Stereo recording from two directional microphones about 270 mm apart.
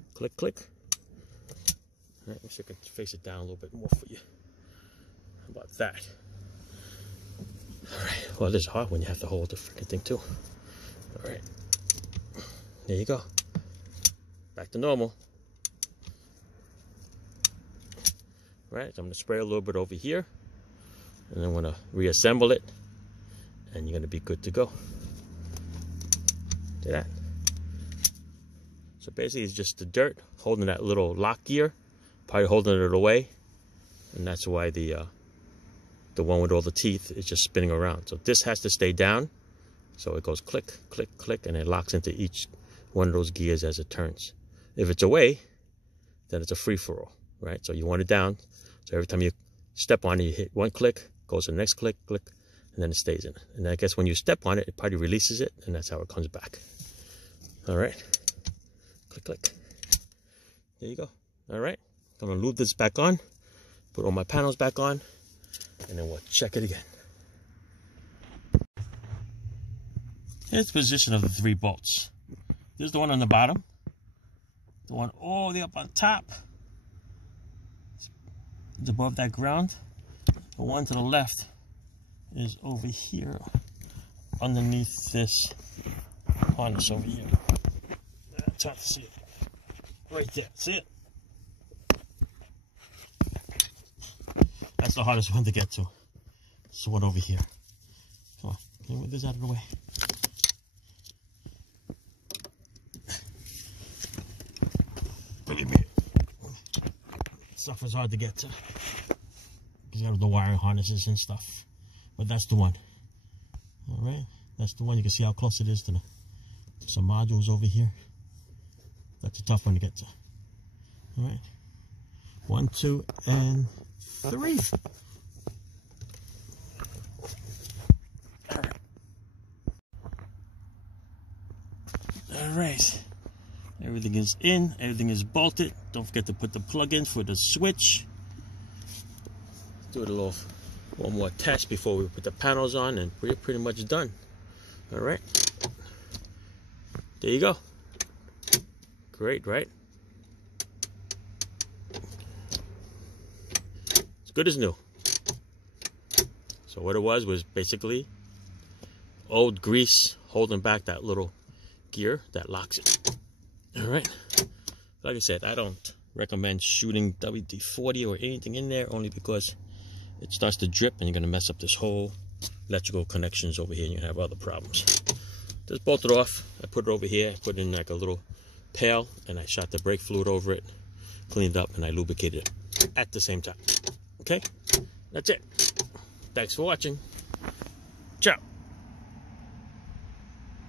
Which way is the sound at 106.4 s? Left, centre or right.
Left.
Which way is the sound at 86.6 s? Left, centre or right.
Left.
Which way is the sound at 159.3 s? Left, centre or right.
Centre.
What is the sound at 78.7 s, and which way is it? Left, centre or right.
Speech, left.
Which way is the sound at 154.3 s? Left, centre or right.
Centre.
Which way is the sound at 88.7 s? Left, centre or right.
Left.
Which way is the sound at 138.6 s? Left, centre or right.
Left.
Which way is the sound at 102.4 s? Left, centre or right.
Left.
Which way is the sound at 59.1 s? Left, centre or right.
Centre.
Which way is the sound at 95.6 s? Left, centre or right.
Left.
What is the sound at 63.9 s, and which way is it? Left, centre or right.
Speech, centre.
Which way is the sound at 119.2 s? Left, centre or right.
Left.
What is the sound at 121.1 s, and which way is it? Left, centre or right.
Speech, left.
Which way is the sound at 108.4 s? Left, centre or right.
Left.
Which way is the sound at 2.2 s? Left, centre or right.
Centre.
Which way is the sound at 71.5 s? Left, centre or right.
Left.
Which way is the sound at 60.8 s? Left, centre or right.
Centre.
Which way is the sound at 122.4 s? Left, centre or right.
Centre.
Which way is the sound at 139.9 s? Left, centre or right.
Left.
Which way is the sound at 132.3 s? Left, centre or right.
Left.